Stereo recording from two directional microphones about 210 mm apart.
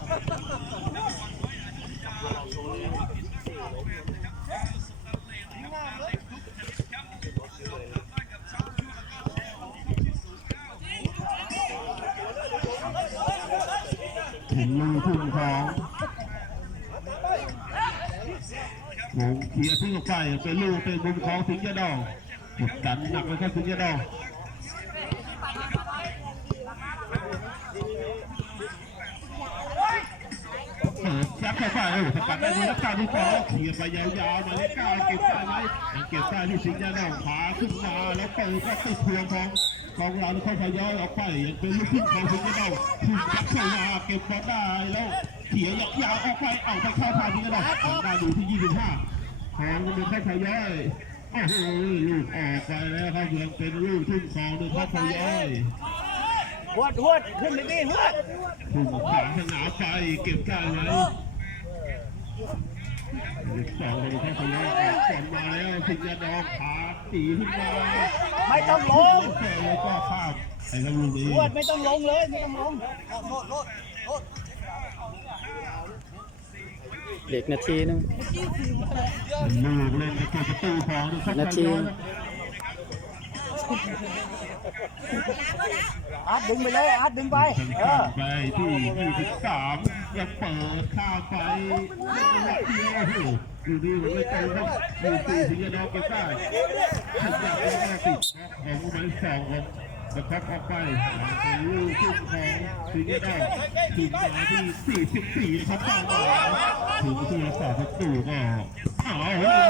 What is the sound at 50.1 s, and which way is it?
Speech, 45° left (ahead or behind).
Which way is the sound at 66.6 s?
45° left (ahead or behind).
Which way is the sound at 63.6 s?
50° left (ahead or behind).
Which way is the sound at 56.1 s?
30° left (ahead or behind).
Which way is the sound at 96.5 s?
20° left (ahead or behind).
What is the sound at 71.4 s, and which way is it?
A man's voice, 35° left (ahead or behind).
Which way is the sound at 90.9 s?
40° left (ahead or behind).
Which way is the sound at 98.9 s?
45° left (ahead or behind).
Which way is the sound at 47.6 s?
45° left (ahead or behind).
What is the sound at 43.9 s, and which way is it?
Speech, 30° left (ahead or behind).